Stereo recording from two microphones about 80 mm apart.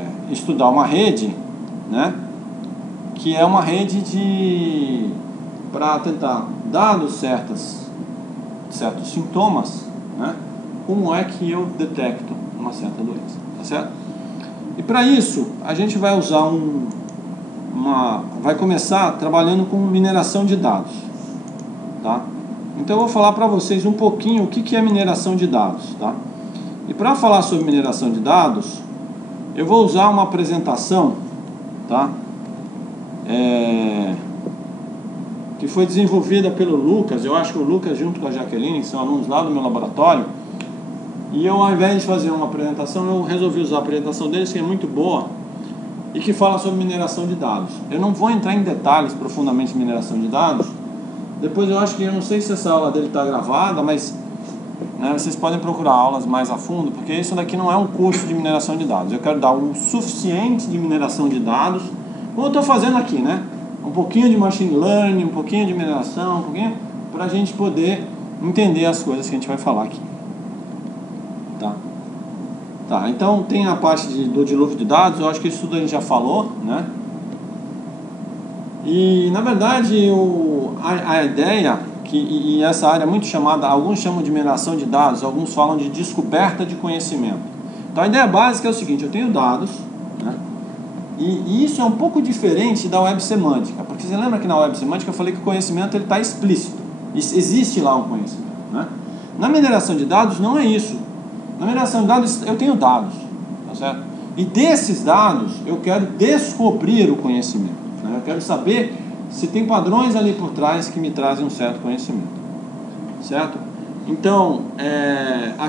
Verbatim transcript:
estudar uma rede, né, que é uma rede de para tentar, dados certas, certos sintomas, né, como é que eu detecto uma certa doença, tá certo? E para isso a gente vai usar um, uma, vai começar trabalhando com mineração de dados, tá? Então eu vou falar para vocês um pouquinho o que que é mineração de dados, tá? E para falar sobre mineração de dados, eu vou usar uma apresentação, tá? É, que foi desenvolvida pelo Lucas. Eu acho que o Lucas junto com a Jaqueline são alunos lá do meu laboratório. E eu, ao invés de fazer uma apresentação, eu resolvi usar a apresentação deles, que é muito boa e que fala sobre mineração de dados. Eu não vou entrar em detalhes profundamente em mineração de dados. Depois eu acho que, eu não sei se essa aula dele está gravada, mas né, vocês podem procurar aulas mais a fundo, porque isso daqui não é um curso de mineração de dados. Eu quero dar o suficiente de mineração de dados, como eu estou fazendo aqui, né? Um pouquinho de machine learning, um pouquinho de mineração, um pouquinho, para a gente poder entender as coisas que a gente vai falar aqui. Tá? Tá, então tem a parte de, do dilúvio de dados, eu acho que isso tudo a gente já falou, né? E na verdade o, a, a ideia, que, e, e essa área é muito chamada, alguns chamam de mineração de dados, alguns falam de descoberta de conhecimento. Então a ideia básica é o seguinte: eu tenho dados, né? E, e isso é um pouco diferente da web semântica, porque você lembra que na web semântica eu falei que o conhecimento está explícito, existe lá um conhecimento, né? Na mineração de dados não é isso. Na mineração de dados eu tenho dados, tá certo? E desses dados eu quero descobrir o conhecimento, né? Eu quero saber se tem padrões ali por trás que me trazem um certo conhecimento, certo? Então, é,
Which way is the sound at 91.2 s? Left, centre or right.
Right.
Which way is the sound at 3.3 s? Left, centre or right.
Right.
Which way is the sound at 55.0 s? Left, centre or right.
Centre.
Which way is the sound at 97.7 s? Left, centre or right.
Right.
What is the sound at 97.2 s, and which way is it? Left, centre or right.
Speech, centre.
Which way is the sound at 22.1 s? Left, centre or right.
Right.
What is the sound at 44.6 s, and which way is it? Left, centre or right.
A man's voice, right.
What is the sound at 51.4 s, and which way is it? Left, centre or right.
A man's voice, right.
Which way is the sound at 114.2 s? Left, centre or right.
Right.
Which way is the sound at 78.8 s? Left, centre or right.
Right.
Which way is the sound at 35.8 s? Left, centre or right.
Right.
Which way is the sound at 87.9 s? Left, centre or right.
Centre.